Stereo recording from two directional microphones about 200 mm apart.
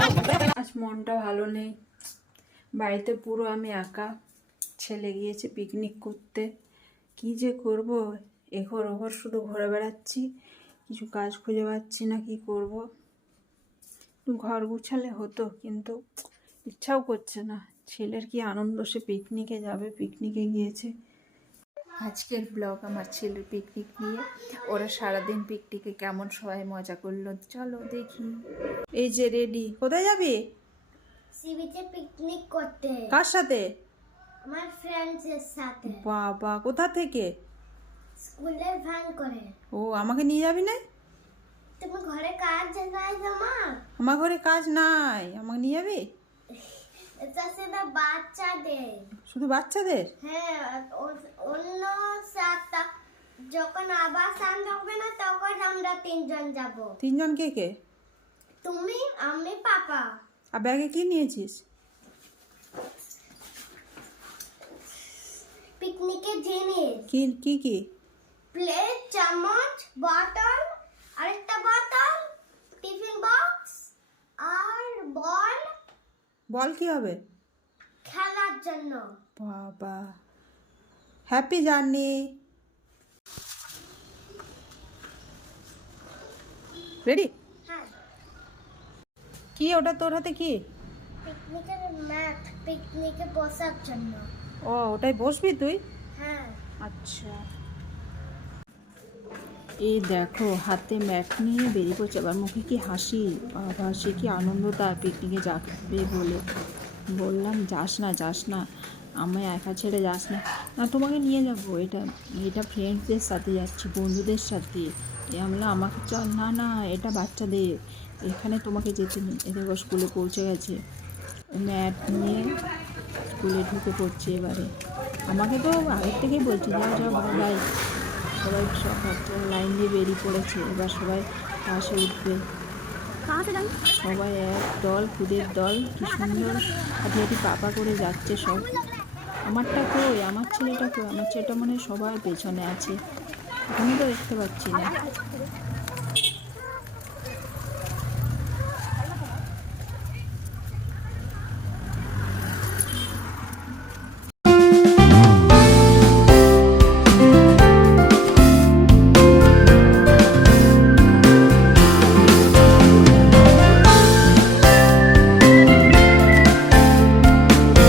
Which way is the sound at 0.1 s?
10° right (ahead or behind).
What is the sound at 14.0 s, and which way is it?
Speech, 10° right (ahead or behind).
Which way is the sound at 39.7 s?
10° right (ahead or behind).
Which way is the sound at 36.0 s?
10° right (ahead or behind).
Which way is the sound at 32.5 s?
10° right (ahead or behind).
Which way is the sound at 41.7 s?
10° right (ahead or behind).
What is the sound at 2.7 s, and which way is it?
Speech, 10° right (ahead or behind).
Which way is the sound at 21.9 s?
15° right (ahead or behind).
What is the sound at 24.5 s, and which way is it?
Speech, 10° right (ahead or behind).